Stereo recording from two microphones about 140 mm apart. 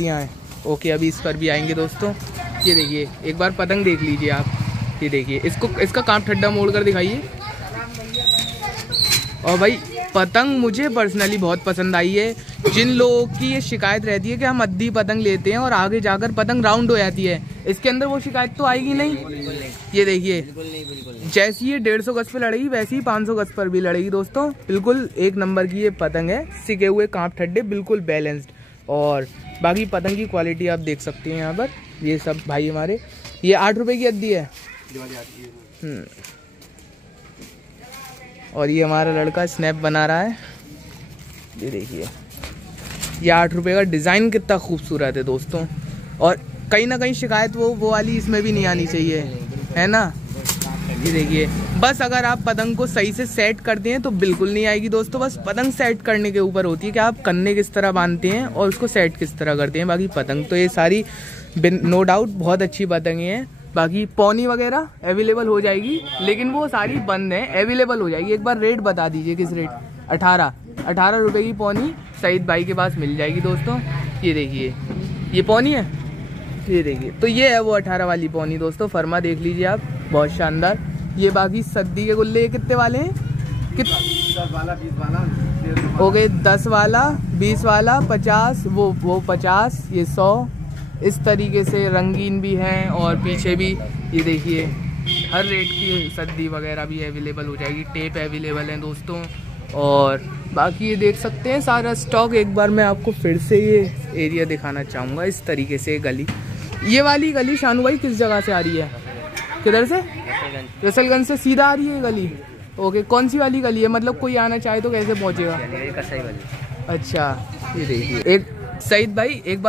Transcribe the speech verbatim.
यहाँ है। ओके, अभी इस पर भी आएंगे दोस्तों। ये देखिए, एक बार पतंग देख लीजिए आप। ये देखिए, इसको इसका कांप ठड्डा मोड़ कर दिखाइए। और भाई पतंग मुझे पर्सनली बहुत पसंद आई है। जिन लोगों की ये शिकायत रहती है कि हम अद्धी पतंग लेते हैं और आगे जाकर पतंग राउंड हो जाती है, इसके अंदर वो शिकायत तो आएगी नहीं। ये देखिए, जैसी ये डेढ़ सौ गज पर लड़ेगी वैसी ही पाँच सौ गज पर भी लड़ेगी दोस्तों। बिल्कुल एक नंबर की ये पतंग है, सिके हुए कांप ठड्डे, बिल्कुल बैलेंस्ड। और बाकी पतंग की क्वालिटी आप देख सकते हैं यहाँ पर। ये सब भाई हमारे, ये आठ रुपए की अद्दी है। और ये हमारा लड़का स्नैप बना रहा है। ये देखिए, ये आठ रुपए का डिज़ाइन कितना खूबसूरत है दोस्तों। और कहीं ना कहीं शिकायत वो वो वाली इसमें भी नहीं आनी चाहिए, है ना। ये देखिए, बस अगर आप पतंग को सही से सेट करते हैं तो बिल्कुल नहीं आएगी दोस्तों। बस पतंग सेट करने के ऊपर होती है कि आप कन्ने किस तरह बांधते हैं और उसको सेट किस तरह करते हैं। बाकी पतंग तो ये सारी नो डाउट बहुत अच्छी पतंगें हैं। बाकी पौनी वगैरह अवेलेबल हो जाएगी, लेकिन वो सारी बंद है। अवेलेबल हो जाएगी। एक बार रेट बता दीजिए किस रेट। अठारह अठारह रुपये की पौनी सईद भाई के पास मिल जाएगी दोस्तों। ये देखिए, ये पौनी है। ये देखिए, तो ये है वो अठारह वाली पौनी दोस्तों। फरमा देख लीजिए आप, बहुत शानदार। ये बाकी सद्दी के गुल्ले कितने वाले हैं? कितने ओके, दस वाला, बीस वाला, पचास, वो वो पचास, ये सौ। इस तरीके से रंगीन भी हैं और पीछे भी ये देखिए हर रेट की सद्दी वगैरह भी अवेलेबल हो जाएगी। टेप अवेलेबल हैं दोस्तों। और बाकी ये देख सकते हैं सारा स्टॉक। एक बार मैं आपको फिर से ये एरिया दिखाना चाहूँगा। इस तरीके से गली, ये वाली गली शानू भाई किस जगह से आ रही है? किधर से? रसलगंज से सीधा आ रही है गली। ओके, कौन सी वाली गली है? मतलब कोई आना चाहे तो कैसे पहुँचेगा? अच्छा, ये देखिए, एक सईद भाई एक बार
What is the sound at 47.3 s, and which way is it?
Speech, 25° left (ahead or behind).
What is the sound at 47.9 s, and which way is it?
Speech, 20° left (ahead or behind).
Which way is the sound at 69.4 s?
40° left (ahead or behind).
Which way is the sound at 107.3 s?
35° left (ahead or behind).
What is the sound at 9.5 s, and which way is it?
Speech, 5° right (ahead or behind).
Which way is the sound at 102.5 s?
30° right (ahead or behind).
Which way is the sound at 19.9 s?
Centre (ahead or behind).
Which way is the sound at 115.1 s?
25° left (ahead or behind).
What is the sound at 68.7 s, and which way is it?
Speech, 25° left (ahead or behind).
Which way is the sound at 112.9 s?
65° left (ahead or behind).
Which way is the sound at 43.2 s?
15° left (ahead or behind).